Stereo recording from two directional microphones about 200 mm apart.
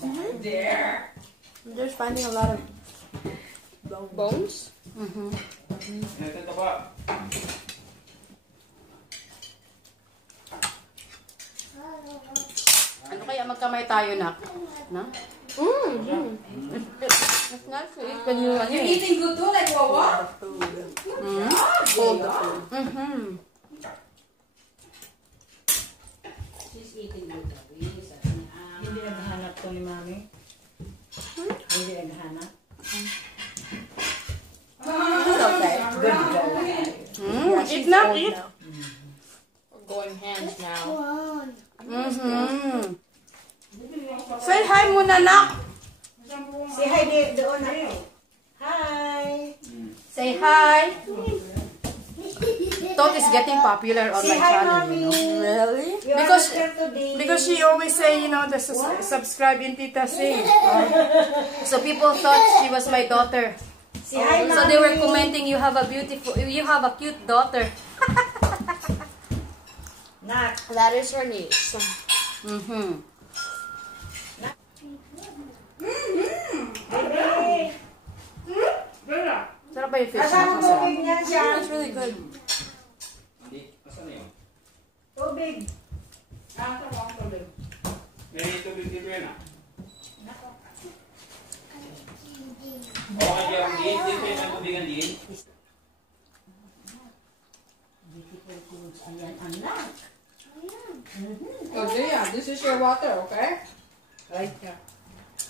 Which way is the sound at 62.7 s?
Centre (ahead or behind).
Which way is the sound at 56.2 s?
Centre (ahead or behind).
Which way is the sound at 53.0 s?
Centre (ahead or behind).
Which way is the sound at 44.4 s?
Centre (ahead or behind).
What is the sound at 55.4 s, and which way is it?
Speech, 15° right (ahead or behind).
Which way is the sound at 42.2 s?
Centre (ahead or behind).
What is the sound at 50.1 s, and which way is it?
A woman's voice, centre (ahead or behind).